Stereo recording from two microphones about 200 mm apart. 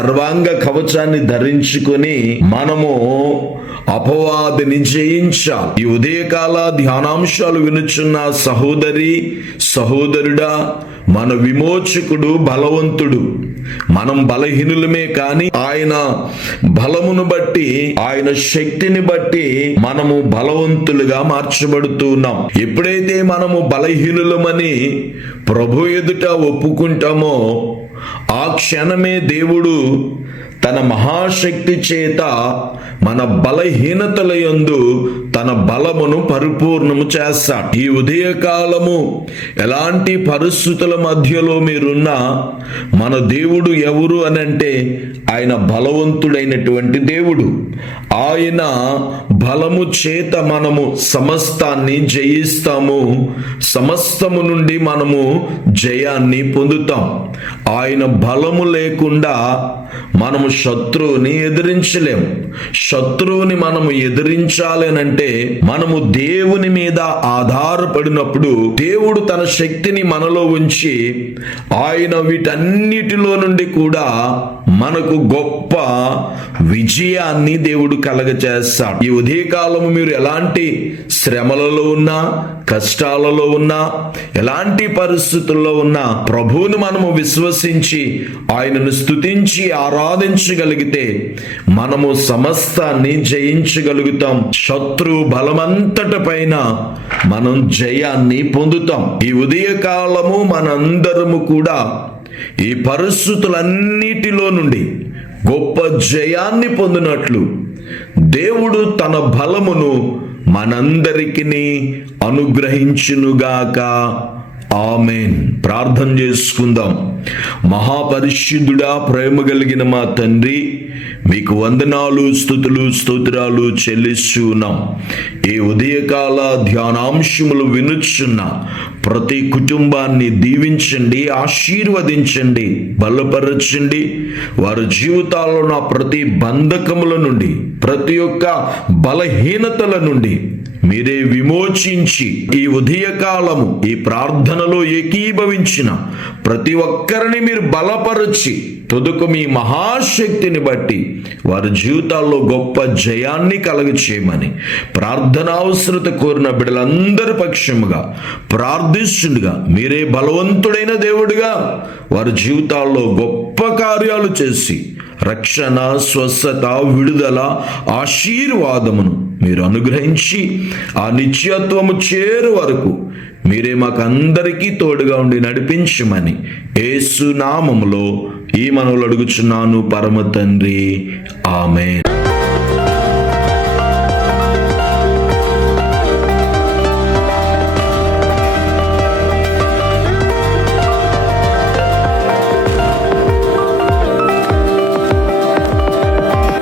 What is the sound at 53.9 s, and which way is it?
A man's voice, 30° left (ahead or behind).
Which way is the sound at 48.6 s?
30° left (ahead or behind).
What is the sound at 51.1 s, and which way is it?
A man's voice, 25° left (ahead or behind).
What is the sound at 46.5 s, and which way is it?
A man's voice, 40° right (ahead or behind).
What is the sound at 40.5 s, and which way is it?
A man's voice, 30° left (ahead or behind).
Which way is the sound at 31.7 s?
20° left (ahead or behind).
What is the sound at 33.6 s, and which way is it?
A man's voice, 30° left (ahead or behind).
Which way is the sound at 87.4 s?
30° left (ahead or behind).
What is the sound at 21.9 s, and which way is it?
A man's voice, 30° left (ahead or behind).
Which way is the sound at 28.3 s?
25° left (ahead or behind).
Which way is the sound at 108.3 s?
30° left (ahead or behind).